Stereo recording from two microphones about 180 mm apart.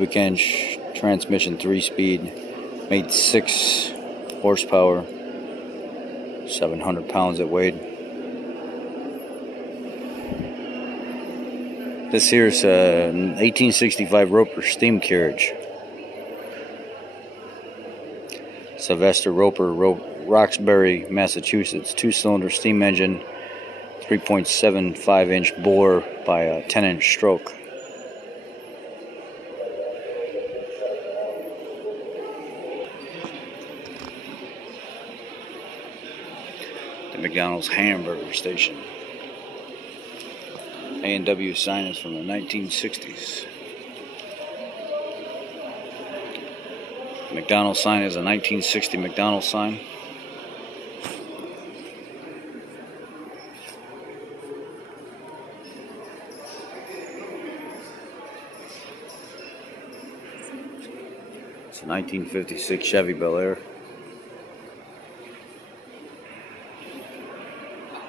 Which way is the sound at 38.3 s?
25° left (ahead or behind).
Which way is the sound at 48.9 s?
15° left (ahead or behind).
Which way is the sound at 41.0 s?
10° left (ahead or behind).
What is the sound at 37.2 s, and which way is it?
Speech, 10° left (ahead or behind).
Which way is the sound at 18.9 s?
20° left (ahead or behind).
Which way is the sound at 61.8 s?
10° left (ahead or behind).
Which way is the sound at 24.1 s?
15° left (ahead or behind).